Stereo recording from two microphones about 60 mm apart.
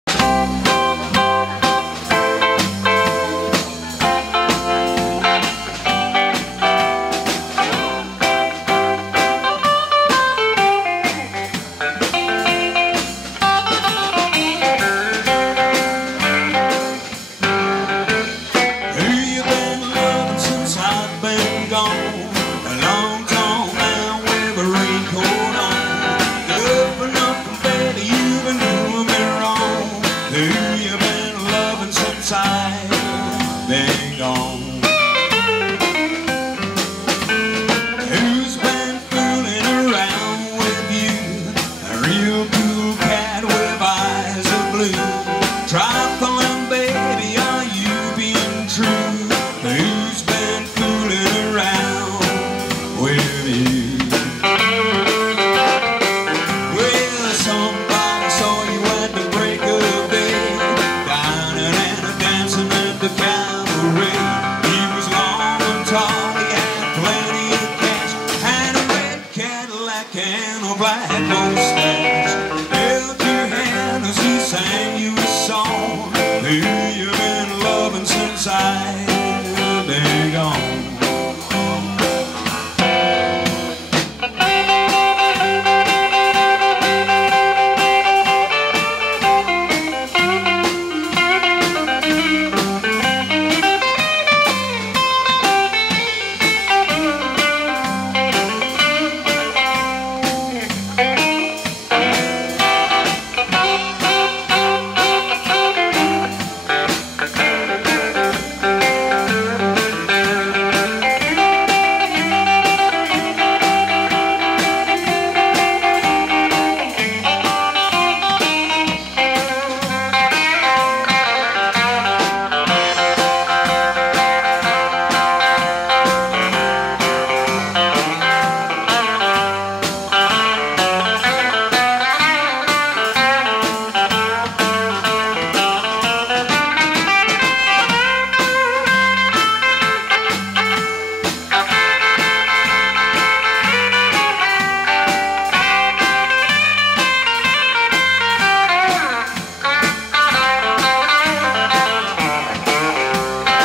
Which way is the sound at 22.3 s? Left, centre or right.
Centre.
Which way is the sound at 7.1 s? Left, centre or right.
Centre.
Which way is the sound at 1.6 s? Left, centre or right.
Centre.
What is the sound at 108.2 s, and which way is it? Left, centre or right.
Music, centre.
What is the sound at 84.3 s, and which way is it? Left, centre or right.
Music, centre.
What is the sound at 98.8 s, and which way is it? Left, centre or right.
Music, centre.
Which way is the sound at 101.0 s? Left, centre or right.
Centre.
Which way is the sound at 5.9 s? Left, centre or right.
Centre.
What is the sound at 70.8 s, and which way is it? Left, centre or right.
Music, centre.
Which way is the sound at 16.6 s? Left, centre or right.
Centre.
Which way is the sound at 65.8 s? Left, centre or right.
Centre.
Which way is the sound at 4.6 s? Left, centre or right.
Centre.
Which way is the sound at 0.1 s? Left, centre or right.
Centre.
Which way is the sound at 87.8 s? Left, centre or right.
Centre.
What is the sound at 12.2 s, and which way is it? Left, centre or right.
Music, centre.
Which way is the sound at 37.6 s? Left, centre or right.
Centre.